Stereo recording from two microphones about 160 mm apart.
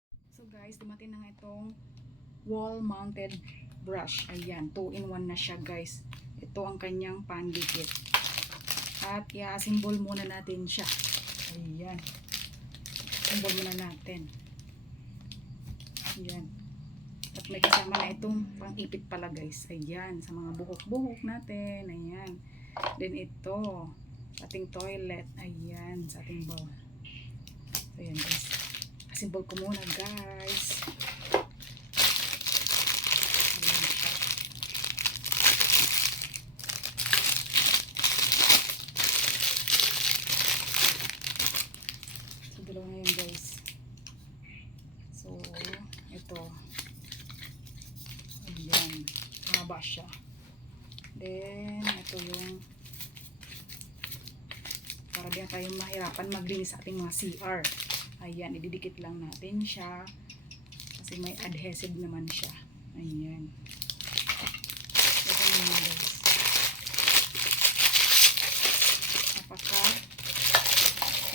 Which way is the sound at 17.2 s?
Centre (ahead or behind).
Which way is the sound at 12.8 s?
5° left (ahead or behind).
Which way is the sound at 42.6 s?
15° left (ahead or behind).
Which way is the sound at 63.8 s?
10° left (ahead or behind).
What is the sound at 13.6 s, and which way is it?
Speech, 10° left (ahead or behind).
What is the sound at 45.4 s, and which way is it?
Dishes, 10° left (ahead or behind).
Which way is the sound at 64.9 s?
20° left (ahead or behind).